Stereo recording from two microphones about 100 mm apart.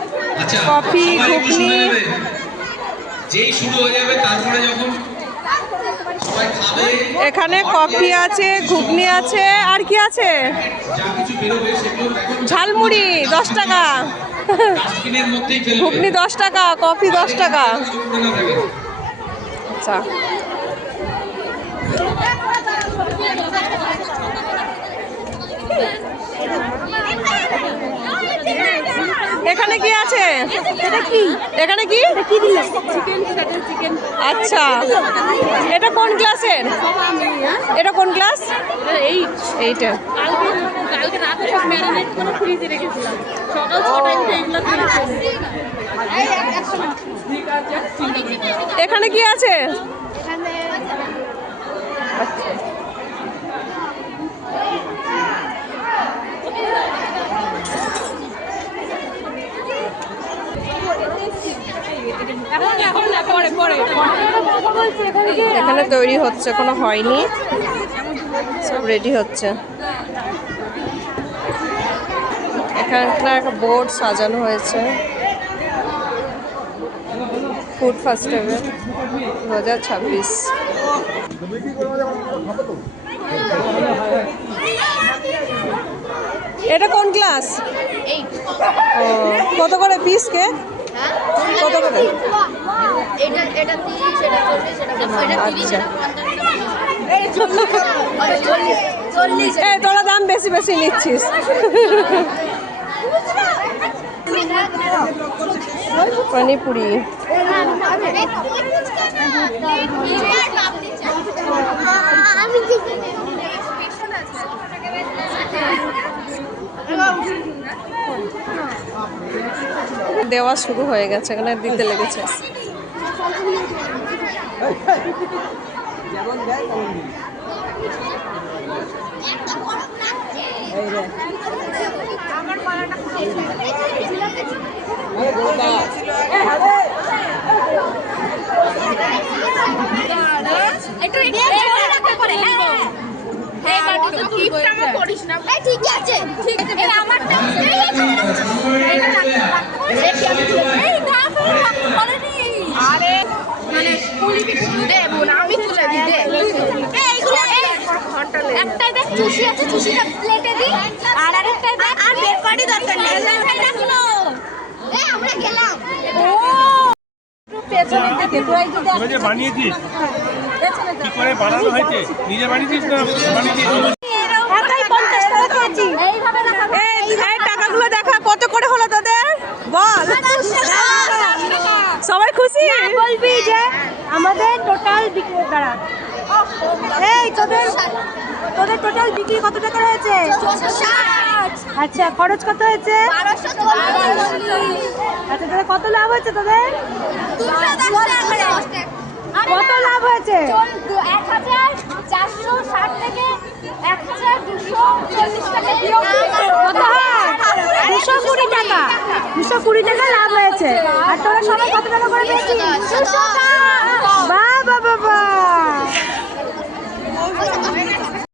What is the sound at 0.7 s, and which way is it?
Speech, 10° right (ahead or behind).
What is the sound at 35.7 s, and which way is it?
Speech, 15° left (ahead or behind).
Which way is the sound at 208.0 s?
Centre (ahead or behind).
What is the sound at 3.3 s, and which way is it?
A man's voice, 20° left (ahead or behind).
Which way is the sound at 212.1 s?
5° right (ahead or behind).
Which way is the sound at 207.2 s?
25° left (ahead or behind).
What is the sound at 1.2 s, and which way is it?
Speech, 5° left (ahead or behind).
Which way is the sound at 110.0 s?
65° left (ahead or behind).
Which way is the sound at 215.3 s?
5° left (ahead or behind).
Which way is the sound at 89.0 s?
25° left (ahead or behind).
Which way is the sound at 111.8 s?
75° right (ahead or behind).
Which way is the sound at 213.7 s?
20° left (ahead or behind).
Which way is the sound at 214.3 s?
25° right (ahead or behind).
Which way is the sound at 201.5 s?
20° left (ahead or behind).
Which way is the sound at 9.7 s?
15° left (ahead or behind).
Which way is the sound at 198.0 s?
20° left (ahead or behind).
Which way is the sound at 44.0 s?
10° left (ahead or behind).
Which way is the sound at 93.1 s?
50° left (ahead or behind).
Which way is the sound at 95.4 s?
45° left (ahead or behind).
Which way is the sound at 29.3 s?
5° right (ahead or behind).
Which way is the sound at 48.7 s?
15° left (ahead or behind).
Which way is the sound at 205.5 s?
30° left (ahead or behind).